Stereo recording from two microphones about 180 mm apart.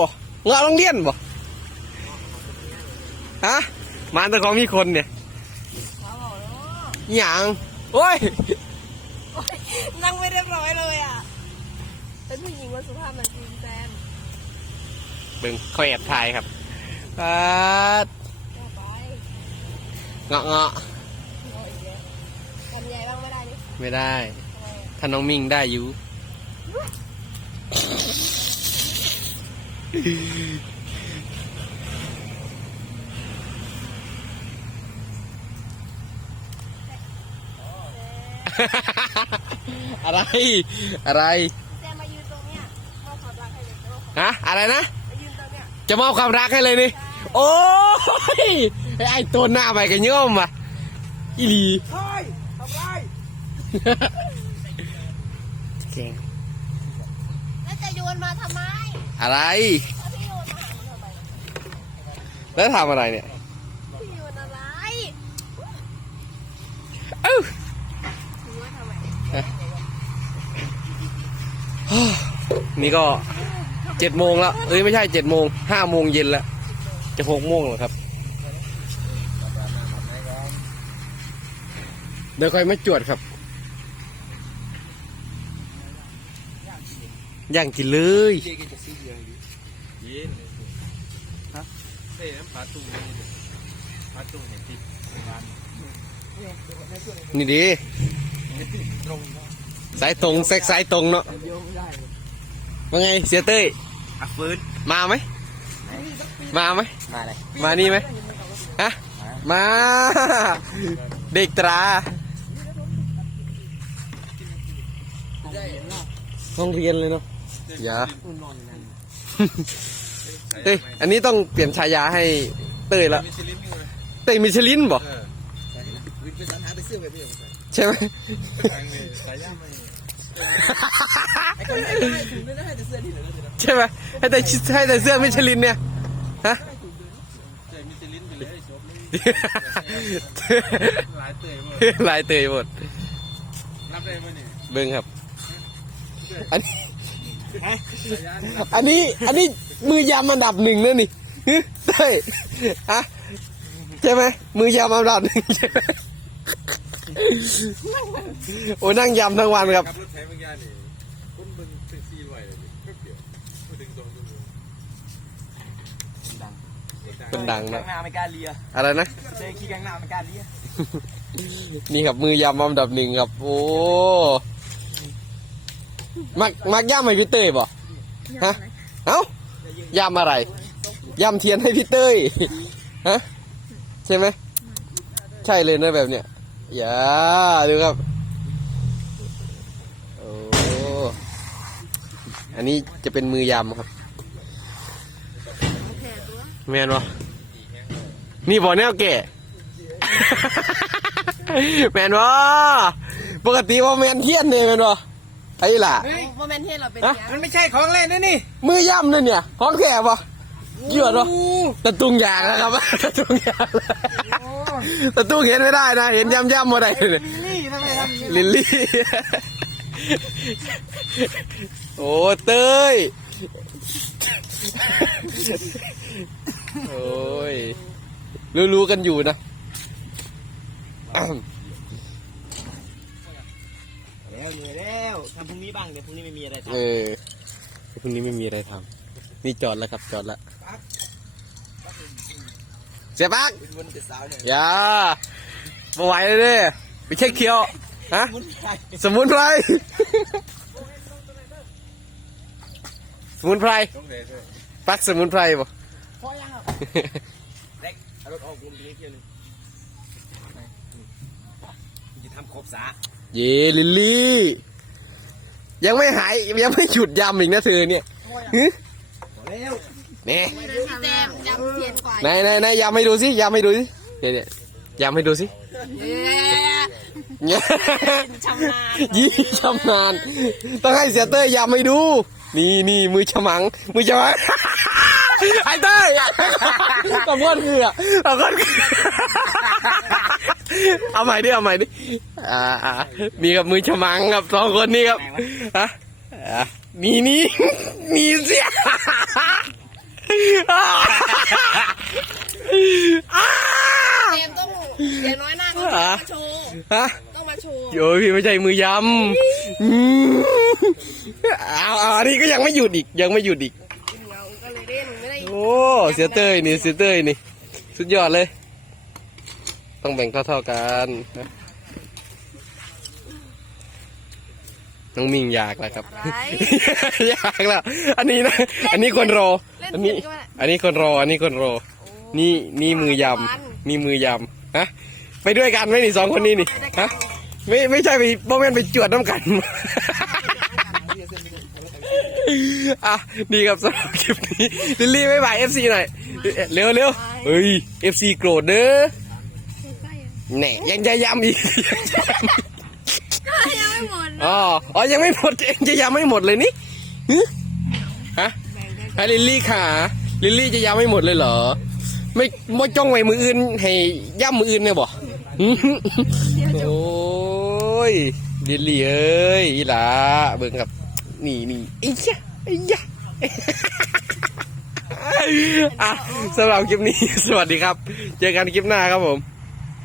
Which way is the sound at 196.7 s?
10° right (ahead or behind).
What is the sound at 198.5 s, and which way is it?
Speech, 10° right (ahead or behind).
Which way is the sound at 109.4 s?
20° right (ahead or behind).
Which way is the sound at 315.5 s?
10° left (ahead or behind).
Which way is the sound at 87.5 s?
15° left (ahead or behind).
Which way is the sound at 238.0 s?
40° right (ahead or behind).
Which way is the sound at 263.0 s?
30° right (ahead or behind).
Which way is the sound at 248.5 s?
35° right (ahead or behind).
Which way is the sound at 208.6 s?
30° right (ahead or behind).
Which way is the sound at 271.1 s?
60° left (ahead or behind).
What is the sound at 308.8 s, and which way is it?
Speech, 5° left (ahead or behind).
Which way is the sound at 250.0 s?
30° right (ahead or behind).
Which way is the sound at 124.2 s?
15° right (ahead or behind).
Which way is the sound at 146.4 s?
25° right (ahead or behind).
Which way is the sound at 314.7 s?
15° left (ahead or behind).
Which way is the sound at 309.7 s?
20° left (ahead or behind).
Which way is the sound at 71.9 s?
25° left (ahead or behind).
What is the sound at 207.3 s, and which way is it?
Speech, 75° right (ahead or behind).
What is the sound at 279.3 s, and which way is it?
Speech, 35° right (ahead or behind).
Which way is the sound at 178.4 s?
20° right (ahead or behind).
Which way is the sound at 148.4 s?
20° right (ahead or behind).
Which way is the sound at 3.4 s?
20° left (ahead or behind).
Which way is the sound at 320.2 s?
10° left (ahead or behind).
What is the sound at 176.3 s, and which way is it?
Speech, 25° right (ahead or behind).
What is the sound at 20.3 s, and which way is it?
Speech, 25° left (ahead or behind).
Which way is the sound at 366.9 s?
30° left (ahead or behind).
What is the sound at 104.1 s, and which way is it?
Speech, 5° right (ahead or behind).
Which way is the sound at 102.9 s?
35° left (ahead or behind).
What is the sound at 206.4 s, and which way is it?
Speech, 70° left (ahead or behind).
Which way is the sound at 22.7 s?
40° left (ahead or behind).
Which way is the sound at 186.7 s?
20° right (ahead or behind).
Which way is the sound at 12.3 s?
30° left (ahead or behind).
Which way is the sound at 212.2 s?
20° right (ahead or behind).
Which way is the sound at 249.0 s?
15° right (ahead or behind).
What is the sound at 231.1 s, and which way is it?
Speech, 20° right (ahead or behind).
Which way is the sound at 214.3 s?
15° right (ahead or behind).